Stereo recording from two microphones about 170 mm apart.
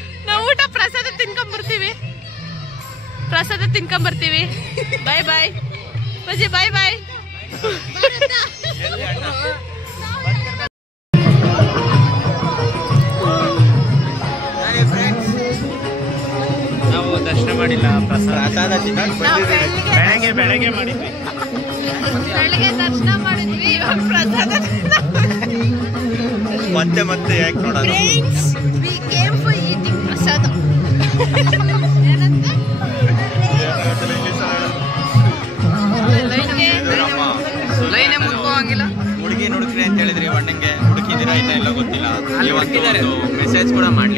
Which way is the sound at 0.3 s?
5° right (ahead or behind).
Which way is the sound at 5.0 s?
10° left (ahead or behind).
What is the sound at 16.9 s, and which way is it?
Music, centre (ahead or behind).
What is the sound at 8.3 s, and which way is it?
Music, 65° left (ahead or behind).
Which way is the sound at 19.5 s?
25° right (ahead or behind).